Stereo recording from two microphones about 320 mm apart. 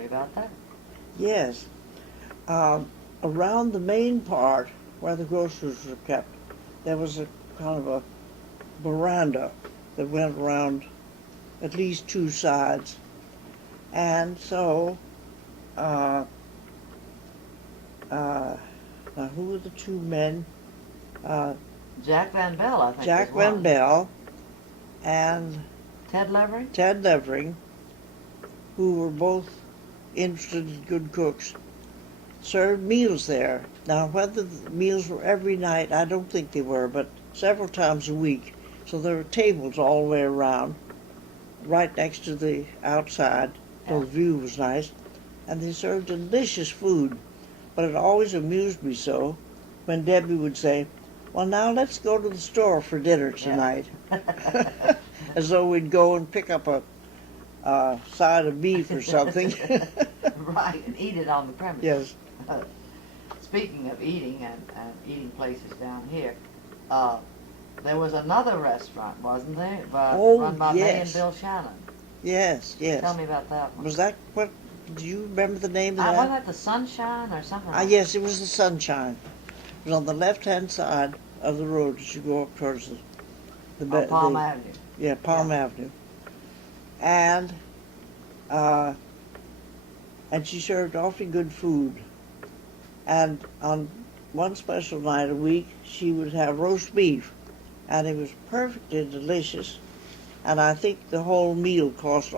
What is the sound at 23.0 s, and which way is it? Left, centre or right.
Speech, right.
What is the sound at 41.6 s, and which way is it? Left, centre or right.
Speech, right.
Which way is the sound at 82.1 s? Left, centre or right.
Right.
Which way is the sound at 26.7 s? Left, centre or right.
Right.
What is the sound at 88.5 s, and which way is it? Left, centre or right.
Speech, right.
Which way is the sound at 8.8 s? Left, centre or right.
Right.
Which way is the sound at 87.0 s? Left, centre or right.
Right.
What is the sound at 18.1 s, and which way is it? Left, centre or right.
Speech, right.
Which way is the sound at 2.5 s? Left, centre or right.
Right.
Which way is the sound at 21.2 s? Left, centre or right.
Right.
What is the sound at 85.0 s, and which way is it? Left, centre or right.
Speech, right.